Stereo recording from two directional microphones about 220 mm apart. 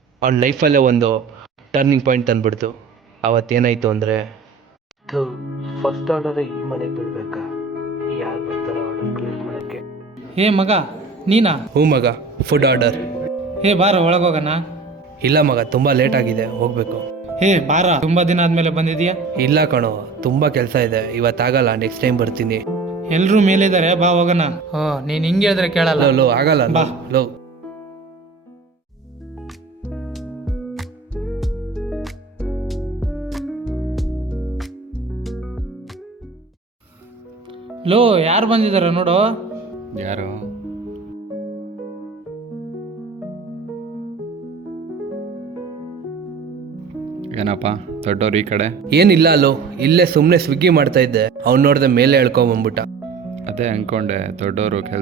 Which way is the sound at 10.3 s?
25° right (ahead or behind).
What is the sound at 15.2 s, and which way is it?
A man's voice, 45° right (ahead or behind).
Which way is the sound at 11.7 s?
45° right (ahead or behind).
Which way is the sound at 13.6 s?
30° right (ahead or behind).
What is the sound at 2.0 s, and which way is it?
Speech, 40° right (ahead or behind).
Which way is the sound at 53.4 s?
30° right (ahead or behind).